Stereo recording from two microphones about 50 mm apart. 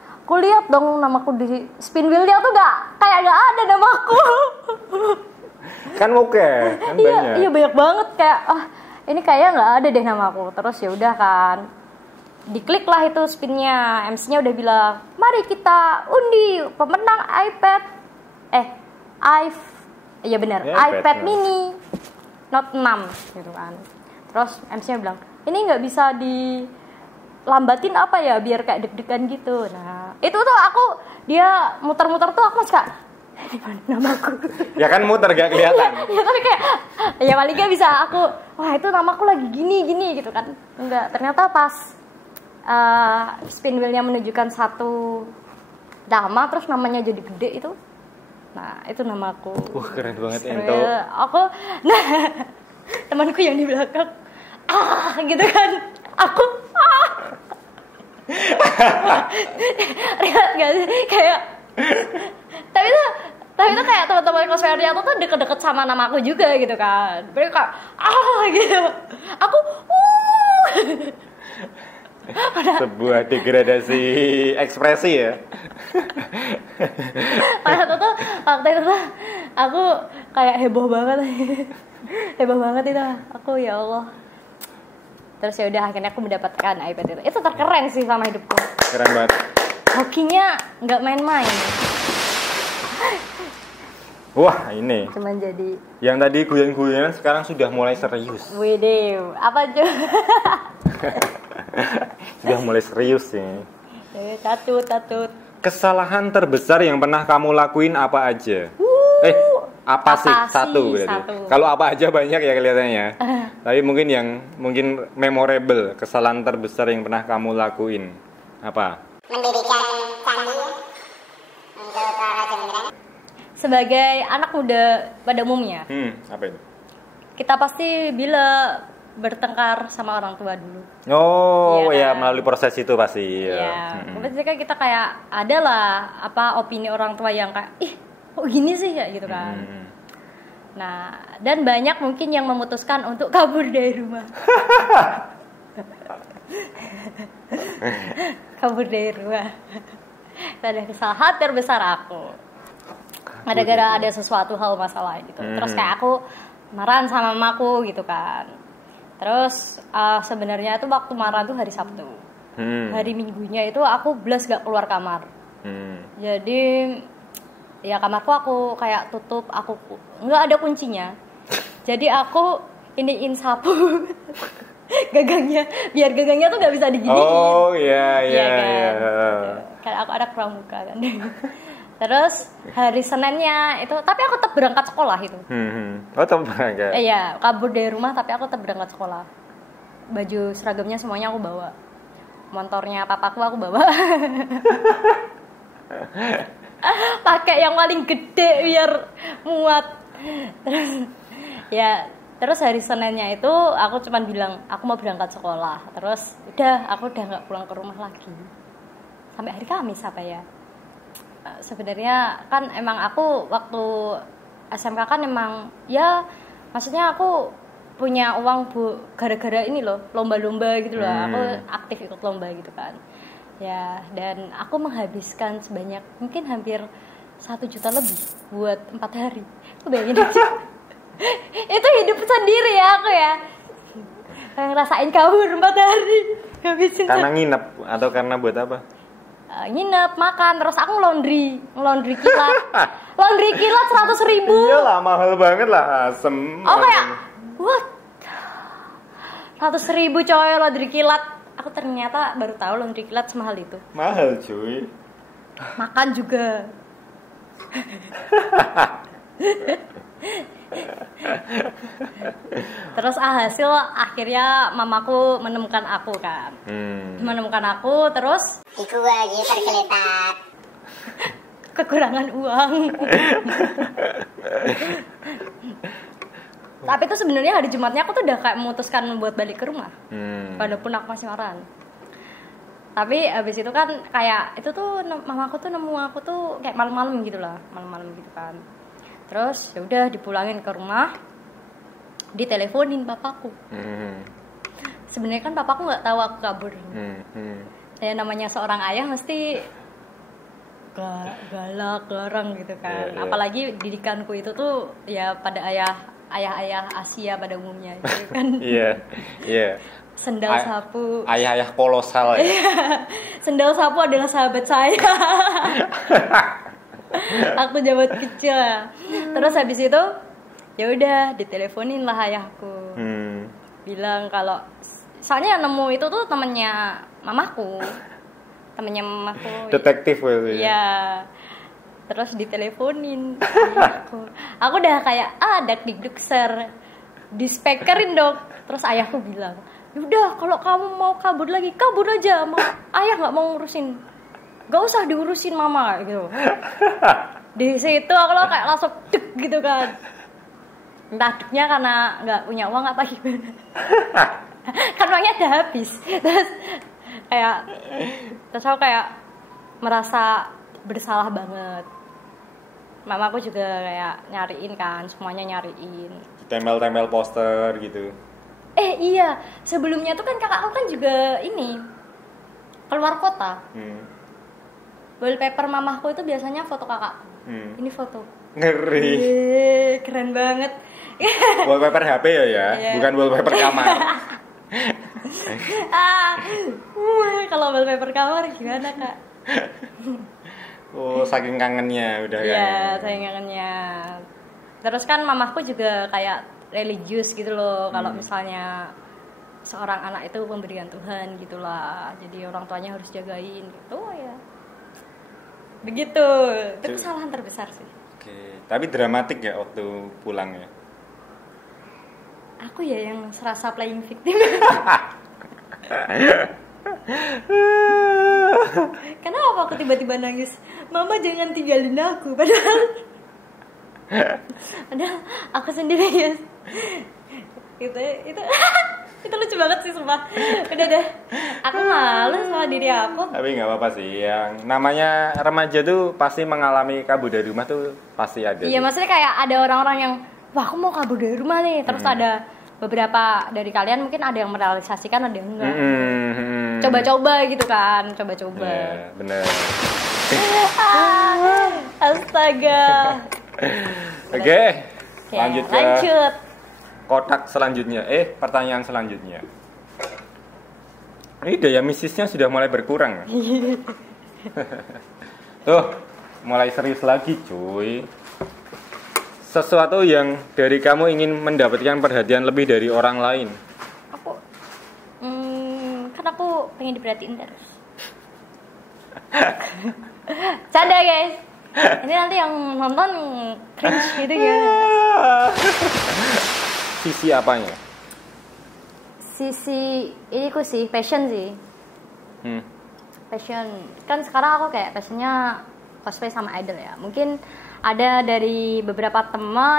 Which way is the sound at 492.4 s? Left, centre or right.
Left.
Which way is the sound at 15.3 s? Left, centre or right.
Right.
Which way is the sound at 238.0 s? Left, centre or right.
Left.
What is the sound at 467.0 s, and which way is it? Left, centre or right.
Speech, left.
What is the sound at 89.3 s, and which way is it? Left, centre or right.
Speech, right.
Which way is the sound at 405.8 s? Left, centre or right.
Right.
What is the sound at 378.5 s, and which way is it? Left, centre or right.
Speech, left.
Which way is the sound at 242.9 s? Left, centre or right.
Right.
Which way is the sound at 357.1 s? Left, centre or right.
Right.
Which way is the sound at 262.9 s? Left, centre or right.
Right.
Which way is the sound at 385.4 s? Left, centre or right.
Left.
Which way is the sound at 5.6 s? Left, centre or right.
Left.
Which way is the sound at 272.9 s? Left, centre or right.
Left.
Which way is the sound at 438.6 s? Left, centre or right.
Right.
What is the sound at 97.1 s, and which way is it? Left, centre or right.
Speech, left.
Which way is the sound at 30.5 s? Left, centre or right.
Right.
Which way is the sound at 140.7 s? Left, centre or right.
Right.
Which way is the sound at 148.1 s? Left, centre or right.
Right.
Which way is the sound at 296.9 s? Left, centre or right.
Left.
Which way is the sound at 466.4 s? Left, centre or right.
Left.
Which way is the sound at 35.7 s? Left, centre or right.
Right.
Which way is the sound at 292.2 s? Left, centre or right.
Right.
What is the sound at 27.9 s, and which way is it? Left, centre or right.
A woman's voice, right.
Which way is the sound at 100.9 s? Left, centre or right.
Left.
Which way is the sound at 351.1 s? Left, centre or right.
Right.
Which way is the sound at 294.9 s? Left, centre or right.
Right.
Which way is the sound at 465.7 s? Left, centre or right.
Left.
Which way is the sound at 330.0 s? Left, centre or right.
Left.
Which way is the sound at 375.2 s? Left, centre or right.
Right.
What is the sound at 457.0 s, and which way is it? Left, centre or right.
Speech, left.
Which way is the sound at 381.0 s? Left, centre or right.
Right.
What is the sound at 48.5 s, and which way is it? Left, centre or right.
Speech, right.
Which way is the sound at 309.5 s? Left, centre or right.
Left.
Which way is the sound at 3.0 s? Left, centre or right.
Left.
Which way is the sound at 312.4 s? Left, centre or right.
Right.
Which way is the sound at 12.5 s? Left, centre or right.
Right.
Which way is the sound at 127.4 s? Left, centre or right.
Right.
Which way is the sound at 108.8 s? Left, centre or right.
Right.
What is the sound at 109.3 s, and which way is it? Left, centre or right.
Hoot, right.